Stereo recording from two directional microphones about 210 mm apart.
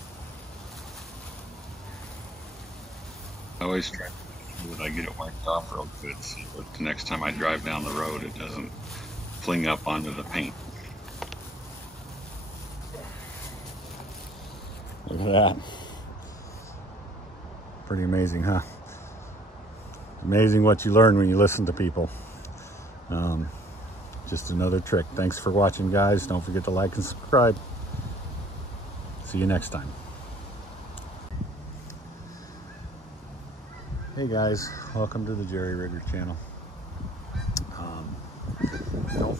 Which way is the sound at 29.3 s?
10° left (ahead or behind).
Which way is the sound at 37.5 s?
15° left (ahead or behind).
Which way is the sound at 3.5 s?
Centre (ahead or behind).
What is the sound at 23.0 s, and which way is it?
Speech, 15° left (ahead or behind).